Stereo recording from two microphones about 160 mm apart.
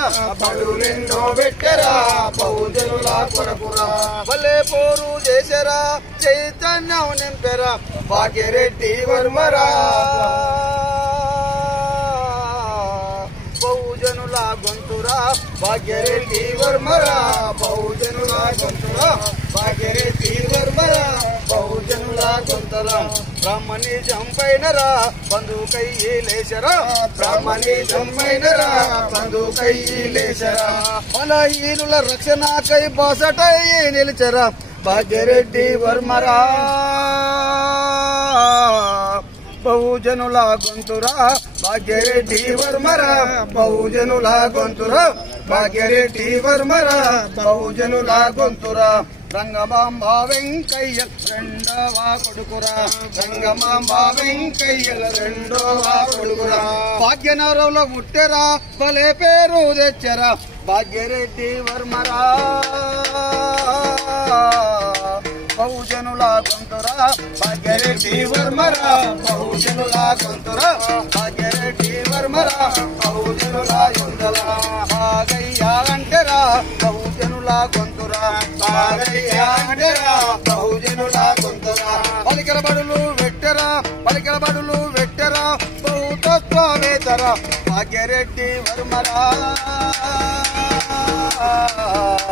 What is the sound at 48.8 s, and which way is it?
Speech, 10° right (ahead or behind).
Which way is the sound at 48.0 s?
30° right (ahead or behind).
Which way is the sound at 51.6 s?
45° right (ahead or behind).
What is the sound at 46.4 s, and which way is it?
A man's voice, 50° right (ahead or behind).